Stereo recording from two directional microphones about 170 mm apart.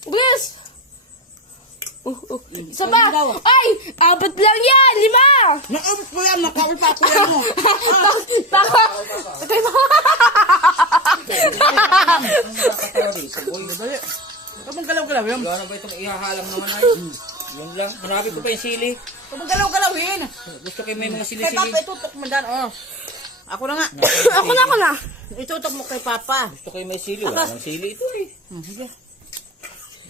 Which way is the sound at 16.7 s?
25° right (ahead or behind).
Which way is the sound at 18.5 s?
55° left (ahead or behind).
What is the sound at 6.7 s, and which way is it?
Music, 65° left (ahead or behind).